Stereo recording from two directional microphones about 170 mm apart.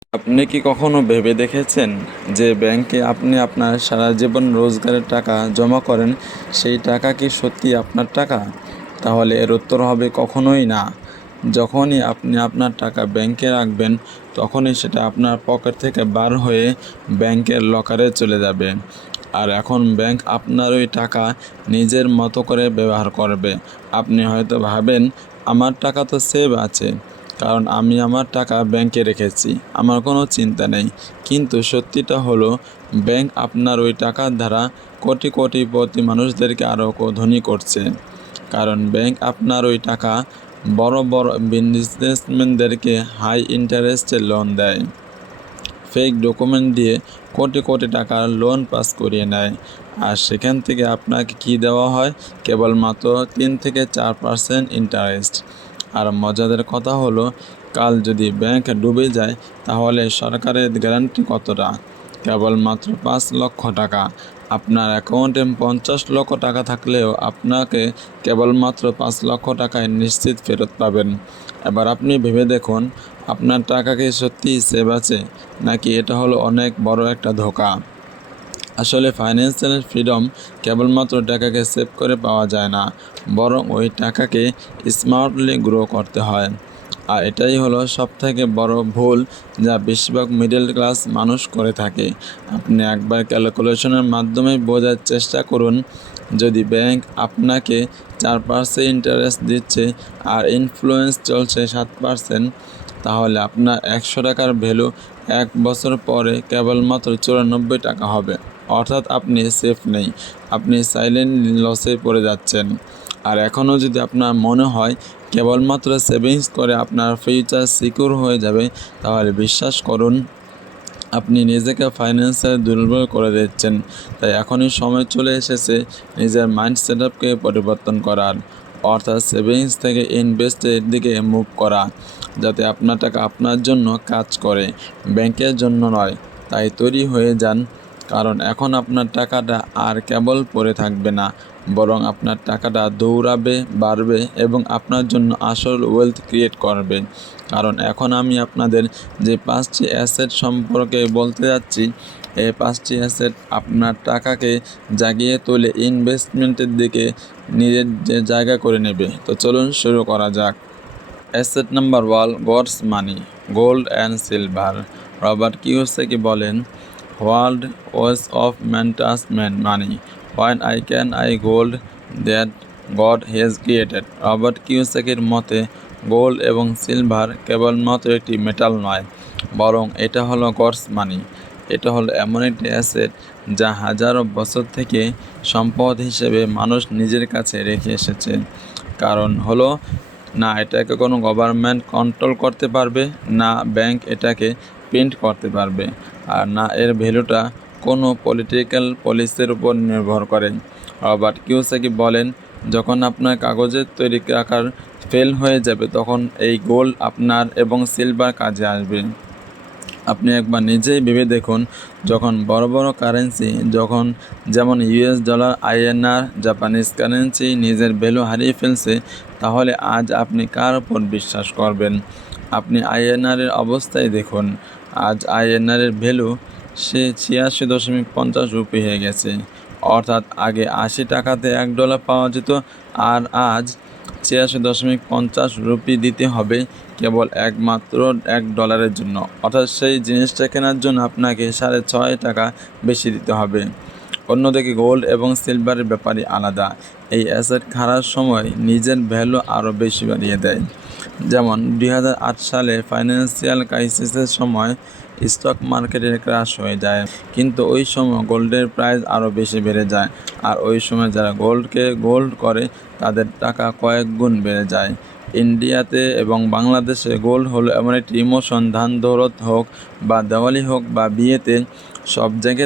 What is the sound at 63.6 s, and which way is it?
Speech, 55° right (ahead or behind).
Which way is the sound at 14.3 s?
40° right (ahead or behind).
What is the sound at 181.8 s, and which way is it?
Speech, centre (ahead or behind).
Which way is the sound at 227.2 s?
10° right (ahead or behind).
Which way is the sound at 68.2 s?
35° right (ahead or behind).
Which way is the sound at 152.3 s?
20° right (ahead or behind).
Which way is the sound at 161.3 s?
Centre (ahead or behind).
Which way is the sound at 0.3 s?
5° left (ahead or behind).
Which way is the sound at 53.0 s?
25° right (ahead or behind).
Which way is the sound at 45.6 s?
40° right (ahead or behind).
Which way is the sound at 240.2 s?
20° right (ahead or behind).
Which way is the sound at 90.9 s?
35° right (ahead or behind).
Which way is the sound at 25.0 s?
35° right (ahead or behind).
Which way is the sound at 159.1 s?
35° right (ahead or behind).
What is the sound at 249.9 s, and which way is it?
Speech, 10° right (ahead or behind).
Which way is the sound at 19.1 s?
40° right (ahead or behind).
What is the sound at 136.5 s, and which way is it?
A man's voice, 20° right (ahead or behind).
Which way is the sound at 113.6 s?
40° right (ahead or behind).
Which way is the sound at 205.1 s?
5° right (ahead or behind).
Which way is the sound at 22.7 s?
45° right (ahead or behind).